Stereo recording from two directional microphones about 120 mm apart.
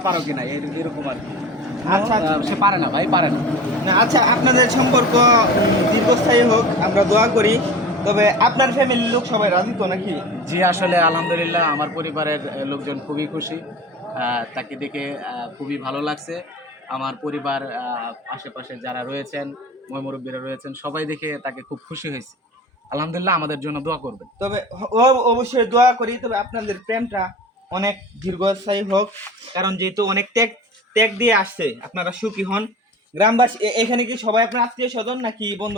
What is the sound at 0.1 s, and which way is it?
A man's voice, 30° right (ahead or behind).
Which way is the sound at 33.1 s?
40° right (ahead or behind).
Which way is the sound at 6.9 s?
25° right (ahead or behind).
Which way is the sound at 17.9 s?
25° right (ahead or behind).